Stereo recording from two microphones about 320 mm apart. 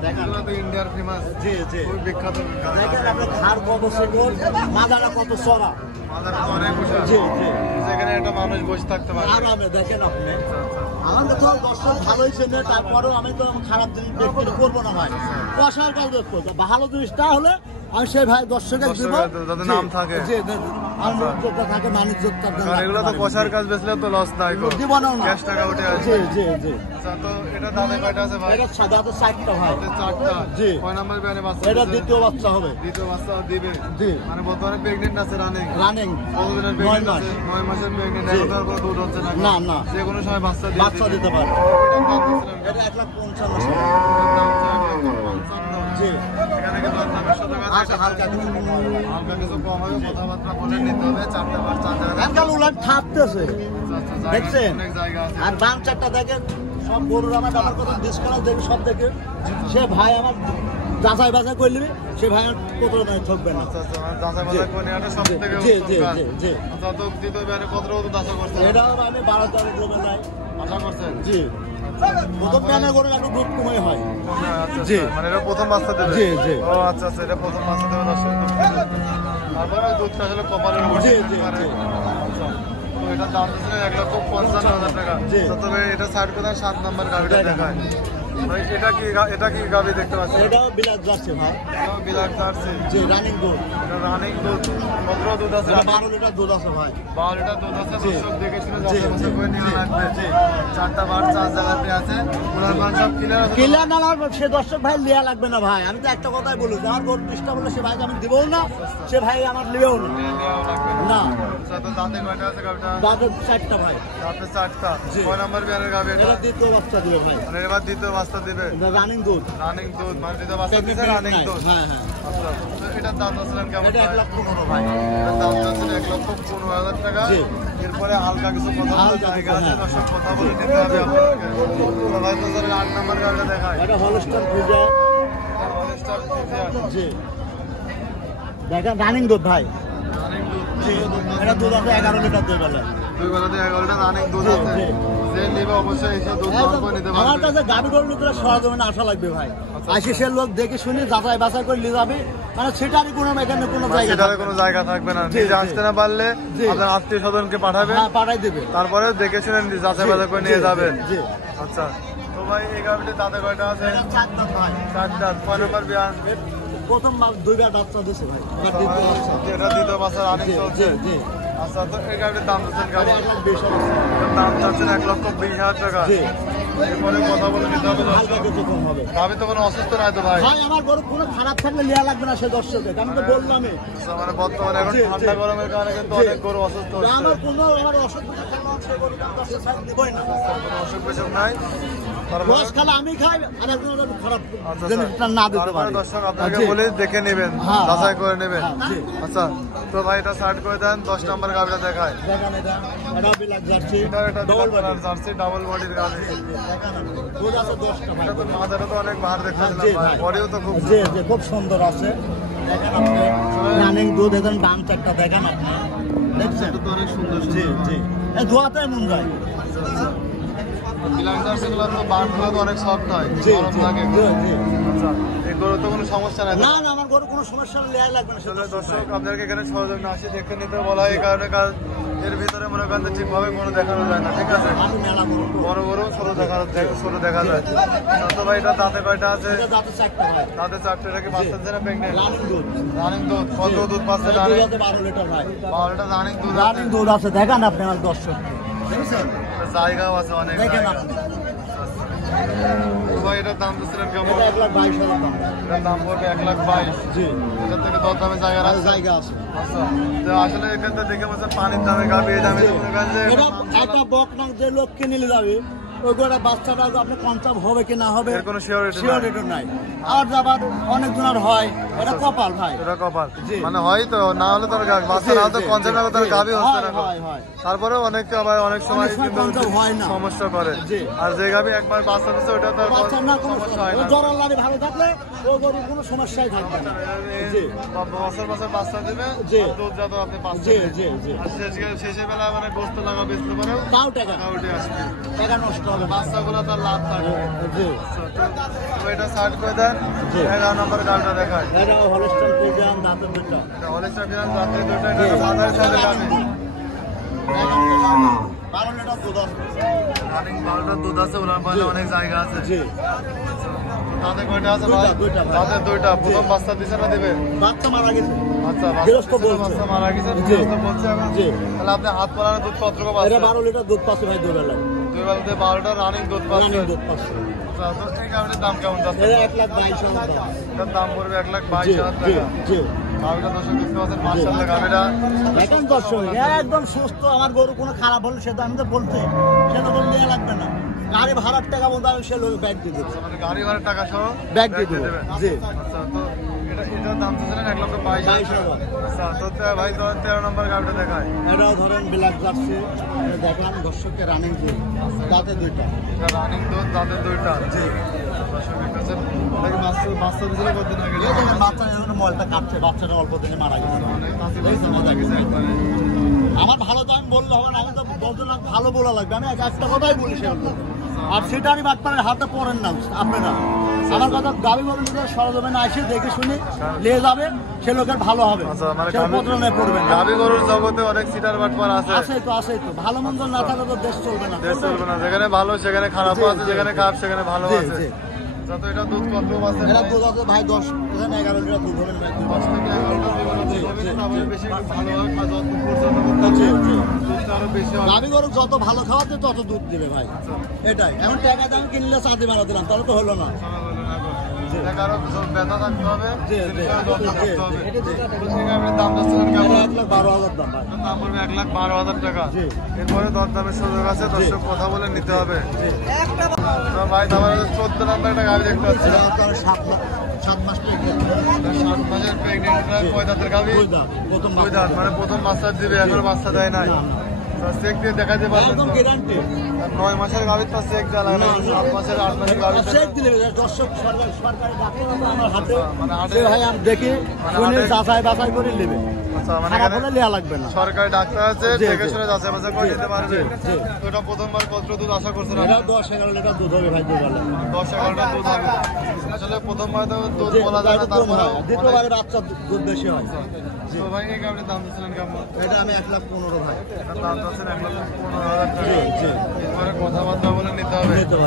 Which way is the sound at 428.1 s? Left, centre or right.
Centre.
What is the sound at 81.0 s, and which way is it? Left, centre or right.
A man's voice, centre.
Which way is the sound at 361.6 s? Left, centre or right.
Centre.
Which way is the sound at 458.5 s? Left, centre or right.
Centre.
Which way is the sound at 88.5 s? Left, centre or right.
Centre.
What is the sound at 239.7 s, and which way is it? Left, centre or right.
A man's voice, centre.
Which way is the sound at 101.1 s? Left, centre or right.
Centre.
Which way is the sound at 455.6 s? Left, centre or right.
Centre.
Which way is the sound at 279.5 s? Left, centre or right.
Centre.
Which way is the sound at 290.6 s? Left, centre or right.
Centre.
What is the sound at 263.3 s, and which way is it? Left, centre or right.
Speech, centre.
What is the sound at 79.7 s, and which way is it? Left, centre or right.
Speech, centre.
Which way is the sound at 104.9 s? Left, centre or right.
Centre.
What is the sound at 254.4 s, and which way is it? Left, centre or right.
Speech, centre.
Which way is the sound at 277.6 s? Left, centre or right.
Centre.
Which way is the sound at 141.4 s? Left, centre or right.
Centre.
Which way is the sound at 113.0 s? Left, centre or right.
Centre.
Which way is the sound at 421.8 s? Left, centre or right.
Centre.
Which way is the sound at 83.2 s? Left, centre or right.
Centre.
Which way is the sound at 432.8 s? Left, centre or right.
Centre.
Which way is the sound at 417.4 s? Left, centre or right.
Centre.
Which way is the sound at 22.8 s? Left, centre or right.
Centre.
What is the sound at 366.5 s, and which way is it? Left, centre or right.
Speech, centre.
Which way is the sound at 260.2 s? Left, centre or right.
Centre.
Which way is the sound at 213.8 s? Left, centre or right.
Centre.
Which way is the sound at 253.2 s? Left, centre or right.
Centre.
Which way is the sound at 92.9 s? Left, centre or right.
Centre.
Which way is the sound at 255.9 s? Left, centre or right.
Centre.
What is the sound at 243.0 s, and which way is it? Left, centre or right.
Speech, centre.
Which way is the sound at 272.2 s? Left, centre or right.
Centre.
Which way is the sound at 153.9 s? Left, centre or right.
Centre.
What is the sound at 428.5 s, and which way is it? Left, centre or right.
Speech, centre.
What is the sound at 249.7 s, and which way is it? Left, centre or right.
Speech, centre.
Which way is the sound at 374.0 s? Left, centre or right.
Centre.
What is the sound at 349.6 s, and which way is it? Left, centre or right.
Speech, centre.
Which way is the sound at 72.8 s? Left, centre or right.
Centre.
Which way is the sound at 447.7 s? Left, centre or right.
Centre.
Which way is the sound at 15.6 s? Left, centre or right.
Centre.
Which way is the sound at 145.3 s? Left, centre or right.
Centre.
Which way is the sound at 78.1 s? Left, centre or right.
Centre.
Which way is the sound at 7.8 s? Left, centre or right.
Centre.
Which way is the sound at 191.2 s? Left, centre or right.
Centre.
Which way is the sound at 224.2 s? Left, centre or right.
Centre.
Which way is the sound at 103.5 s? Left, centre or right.
Centre.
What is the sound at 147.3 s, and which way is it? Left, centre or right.
A man's voice, centre.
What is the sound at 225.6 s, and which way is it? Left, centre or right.
A man's voice, centre.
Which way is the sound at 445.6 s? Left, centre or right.
Centre.